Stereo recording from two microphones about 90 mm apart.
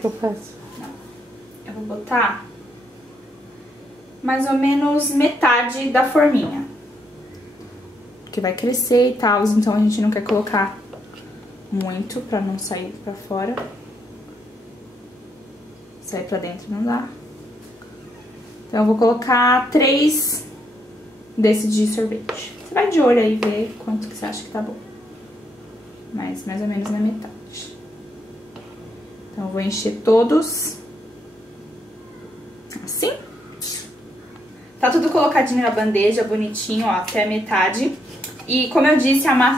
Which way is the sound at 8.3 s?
45° left (ahead or behind).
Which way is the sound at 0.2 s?
35° right (ahead or behind).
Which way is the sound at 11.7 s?
40° left (ahead or behind).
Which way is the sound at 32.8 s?
40° left (ahead or behind).